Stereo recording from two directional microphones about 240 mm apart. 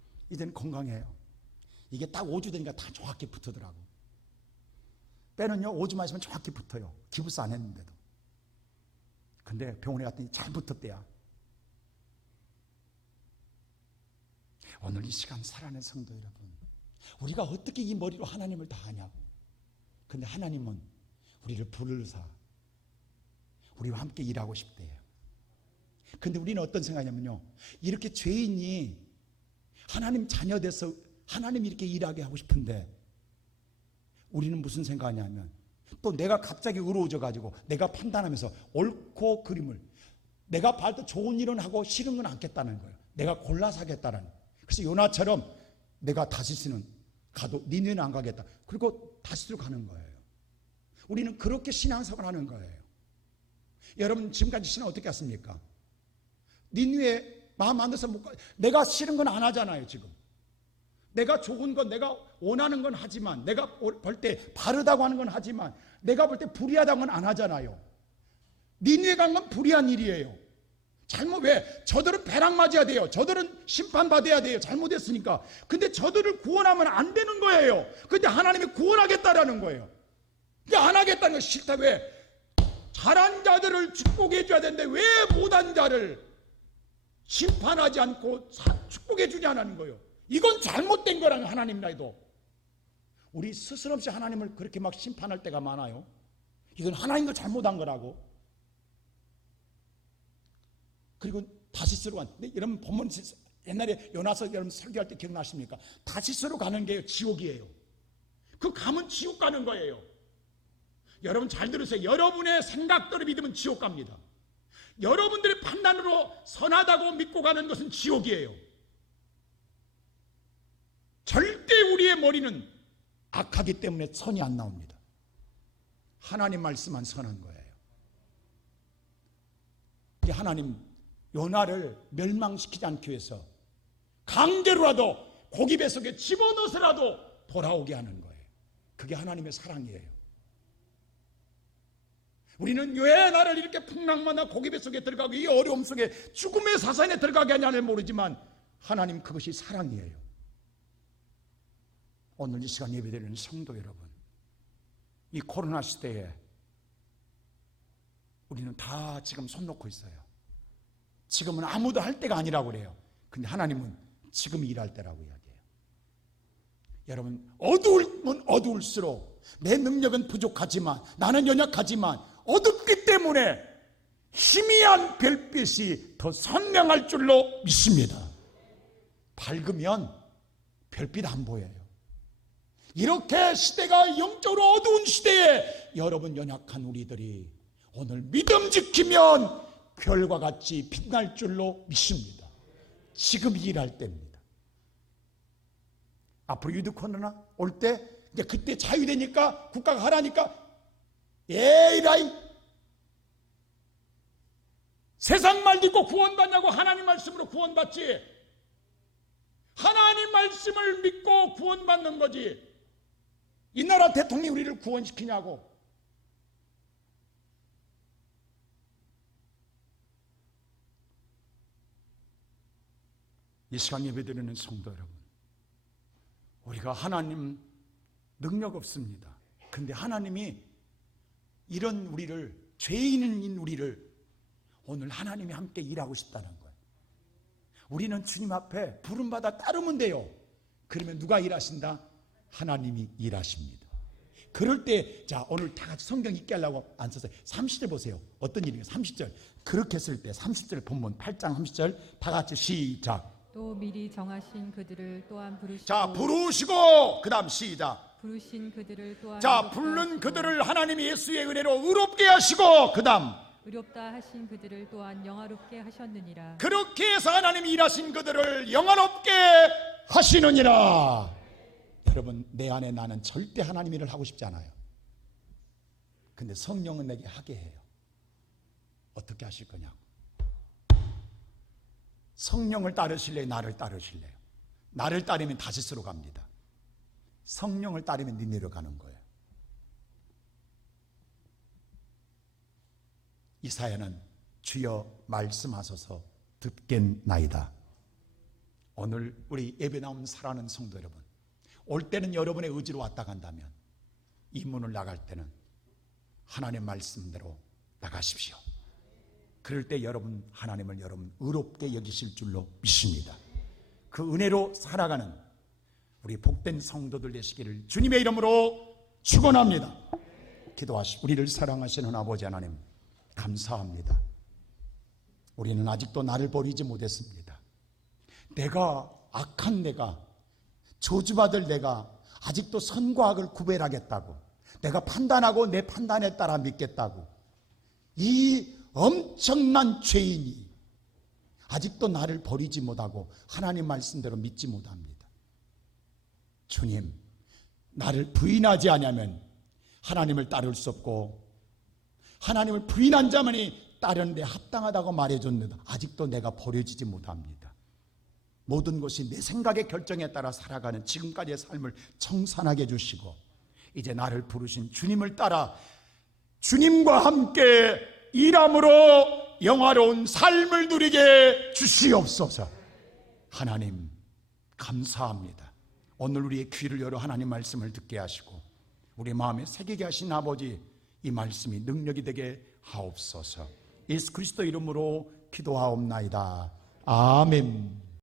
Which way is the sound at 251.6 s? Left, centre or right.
Left.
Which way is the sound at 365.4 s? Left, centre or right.
Centre.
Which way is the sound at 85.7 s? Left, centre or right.
Right.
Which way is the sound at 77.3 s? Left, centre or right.
Right.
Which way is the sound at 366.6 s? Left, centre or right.
Centre.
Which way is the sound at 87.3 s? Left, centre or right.
Right.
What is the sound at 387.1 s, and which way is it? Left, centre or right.
A man's voice, right.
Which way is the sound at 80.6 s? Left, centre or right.
Right.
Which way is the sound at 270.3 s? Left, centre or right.
Right.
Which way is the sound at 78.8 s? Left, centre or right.
Right.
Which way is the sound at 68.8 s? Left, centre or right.
Right.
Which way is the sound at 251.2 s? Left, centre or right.
Centre.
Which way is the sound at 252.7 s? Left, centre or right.
Centre.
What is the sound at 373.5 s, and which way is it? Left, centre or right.
A man's voice, centre.